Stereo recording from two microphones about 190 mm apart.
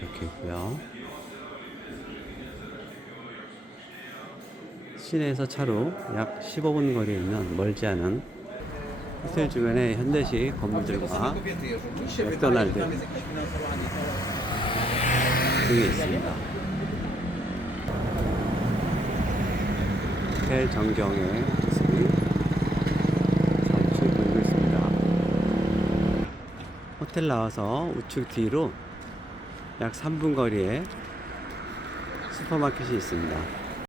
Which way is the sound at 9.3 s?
Centre (ahead or behind).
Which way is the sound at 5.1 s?
Centre (ahead or behind).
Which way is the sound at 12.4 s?
5° left (ahead or behind).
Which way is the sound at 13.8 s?
20° left (ahead or behind).